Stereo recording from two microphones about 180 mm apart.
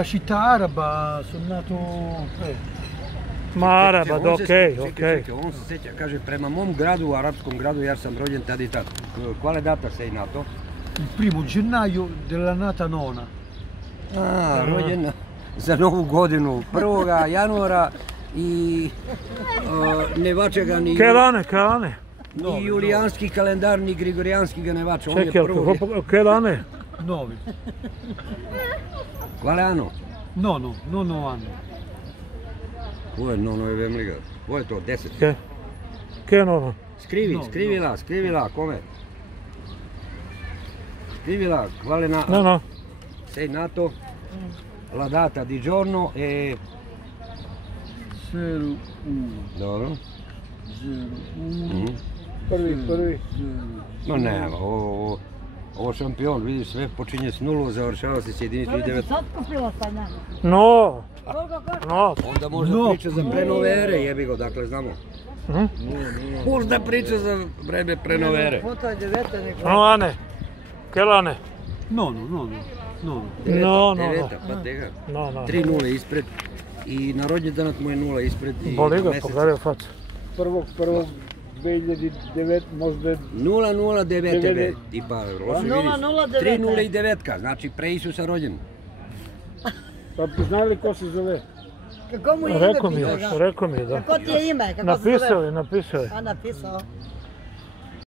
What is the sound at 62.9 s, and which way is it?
Speech, 50° right (ahead or behind).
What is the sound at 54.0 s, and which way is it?
Speech, 45° right (ahead or behind).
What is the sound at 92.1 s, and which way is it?
Speech, 35° right (ahead or behind).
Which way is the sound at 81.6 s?
25° left (ahead or behind).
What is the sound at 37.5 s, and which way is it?
Speech, 60° right (ahead or behind).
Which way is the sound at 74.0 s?
55° right (ahead or behind).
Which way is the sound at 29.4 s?
50° right (ahead or behind).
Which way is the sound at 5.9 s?
60° right (ahead or behind).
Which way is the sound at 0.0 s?
Centre (ahead or behind).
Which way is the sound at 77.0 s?
55° right (ahead or behind).